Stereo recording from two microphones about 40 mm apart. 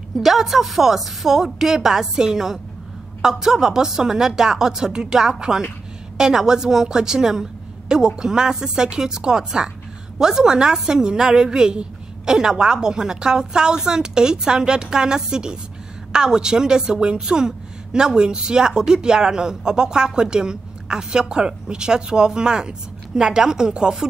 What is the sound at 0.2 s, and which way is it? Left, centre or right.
A woman's voice, centre.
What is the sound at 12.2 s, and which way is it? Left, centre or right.
A woman's voice, centre.